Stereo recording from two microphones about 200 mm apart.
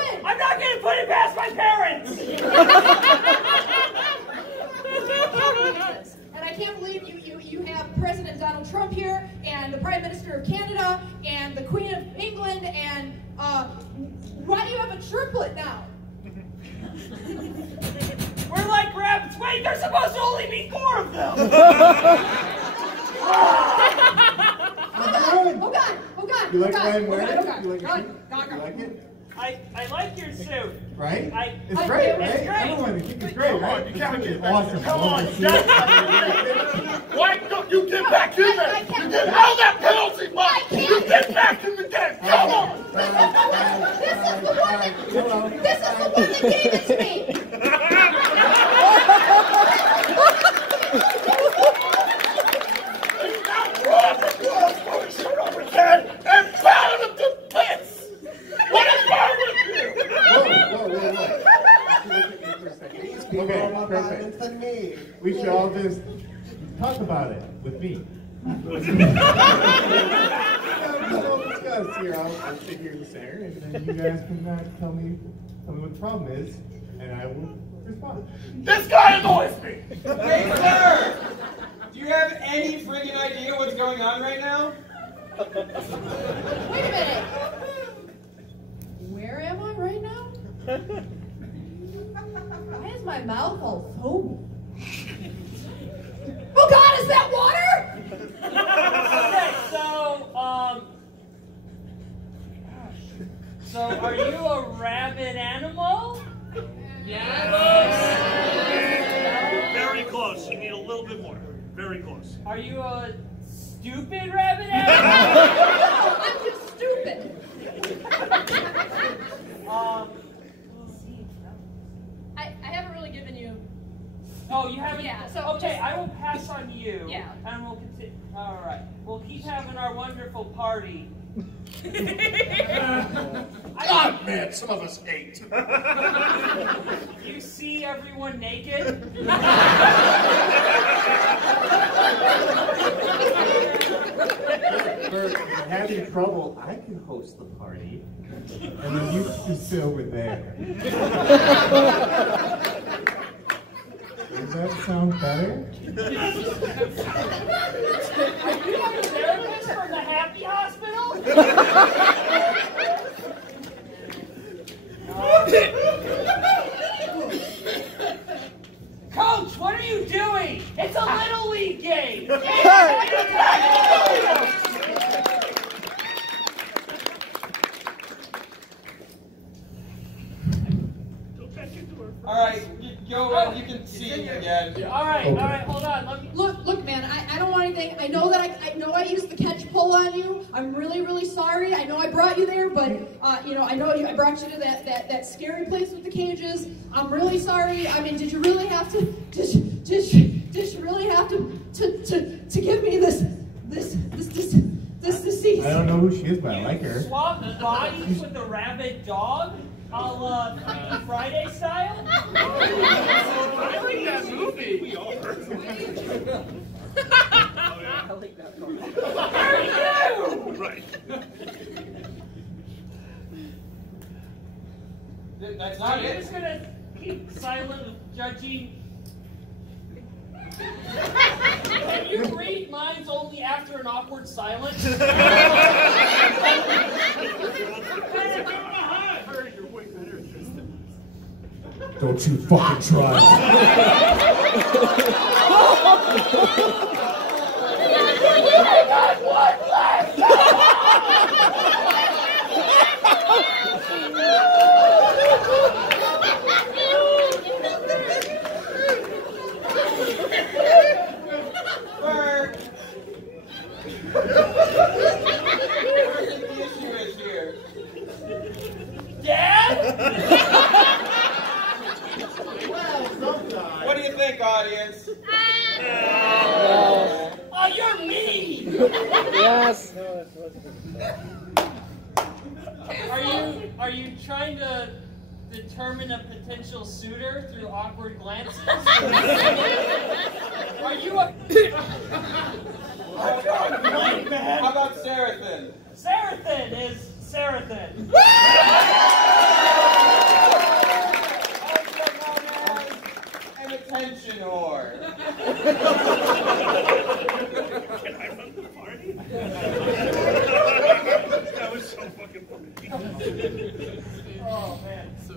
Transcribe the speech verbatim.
I'm not going to put it past my parents! And I can't believe you, you, you have President Donald Trump here, and the Prime Minister of Canada, and the Queen of England, and uh, why do you have a triplet now? We're like rabbits. Wait, there's supposed to only be four of them! Oh God! Oh God! You like what I'm wearing? Oh God! You like your suit? You like it? I, I like your suit. Right? I, it's I, great, right? It's great. Everyone thinks it's great, right? You can't get awesome. Come on, why don't you get back in there? You get out of that penalty box. You get back in the game. Come on. This is the one that, this is the one that gave it to me. It's not wrong to put a shirt over his head and pound him to bits. What is wrong with you? Whoa, whoa, whoa, whoa. Okay, perfect. Than me. We should all just talk about it with me. We'll discuss here. I'll, I'll sit here in the center, and then you guys can uh, tell me, tell me what the problem is, and I will respond. This guy annoys me. Hey, sir! Do you have any friggin' idea what's going on right now? Wait a minute. Where am I right now? Why is my mouth all foamy? Oh God, is that water? Okay, so, um... So, are you a rabid animal? Yes. yes. Very close. You need a little bit more. Very close. Are you a stupid rabid animal? No, I'm just stupid. um, I, I haven't really given you... Oh, you haven't? Yeah, so... Okay, just, I will pass on you. Yeah. And we'll continue. All right. We'll keep having our wonderful party. uh, God, man, some of us ate. You see everyone naked? For having trouble, I can host the party, and then you can sit over there. Does that sound better? Are you a therapist from the Happy Hospital? Coach, what are you doing? It's a little league game. All right, go and you can see again. All right, okay. all right, hold on. Let me... Look, look, man. I, I don't want anything. I know that I, I know I used the catch pull on you. I'm really, really sorry. I know I brought you there, but uh, you know, I know I brought you to that that that scary place with the cages. I'm really sorry. I mean, did you really have to? Did you, did you, did you really have to to to to give me this this this this this disease? I don't know who she is, but I like her. Swap bodies with the rabid dog. I'll, uh, uh, Friday style? I like that movie. We all heard it. I like that movie. Right. That's not it. I'm just gonna keep silent judging. Can you read minds only after an awkward silence? Don't you fucking try. I got one left! Bert! Where's the issue is here? Dad? What do you think, audience? Uh, oh, you're mean! Yes. Are you are you trying to determine a potential suitor through awkward glances? Are you a? How about Sarathan? Sarathan is Sarathan. Attention whore. Can I run the party? That was so fucking funny. Oh man.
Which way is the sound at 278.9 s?
65° left (ahead or behind).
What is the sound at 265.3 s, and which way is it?
Snicker, 55° left (ahead or behind).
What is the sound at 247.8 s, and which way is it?
Chatter, 60° left (ahead or behind).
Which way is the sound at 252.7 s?
40° right (ahead or behind).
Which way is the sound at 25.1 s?
45° right (ahead or behind).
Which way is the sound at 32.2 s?
10° right (ahead or behind).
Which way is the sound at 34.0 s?
5° left (ahead or behind).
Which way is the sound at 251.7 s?
40° left (ahead or behind).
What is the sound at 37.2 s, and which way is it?
Chatter, 10° left (ahead or behind).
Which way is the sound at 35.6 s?
45° left (ahead or behind).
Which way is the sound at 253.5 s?
65° left (ahead or behind).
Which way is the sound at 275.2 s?
65° left (ahead or behind).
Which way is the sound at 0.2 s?
10° right (ahead or behind).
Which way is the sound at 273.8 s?
35° right (ahead or behind).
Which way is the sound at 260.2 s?
60° left (ahead or behind).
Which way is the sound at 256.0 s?
60° left (ahead or behind).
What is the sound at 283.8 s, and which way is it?
Speech, 20° right (ahead or behind).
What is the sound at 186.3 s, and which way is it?
A woman's voice, 45° right (ahead or behind).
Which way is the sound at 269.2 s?
25° right (ahead or behind).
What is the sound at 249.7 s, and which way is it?
Battle cry, 20° right (ahead or behind).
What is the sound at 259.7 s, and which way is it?
Chatter, 55° left (ahead or behind).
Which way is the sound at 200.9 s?
45° right (ahead or behind).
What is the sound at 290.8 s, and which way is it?
Speech, 20° right (ahead or behind).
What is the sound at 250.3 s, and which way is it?
Chuckle, 35° right (ahead or behind).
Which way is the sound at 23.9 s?
45° left (ahead or behind).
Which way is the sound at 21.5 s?
30° right (ahead or behind).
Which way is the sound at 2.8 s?
45° left (ahead or behind).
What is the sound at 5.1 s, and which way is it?
Chatter, 40° left (ahead or behind).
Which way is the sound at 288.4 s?
65° left (ahead or behind).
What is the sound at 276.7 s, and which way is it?
Music, 30° right (ahead or behind).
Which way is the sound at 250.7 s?
40° right (ahead or behind).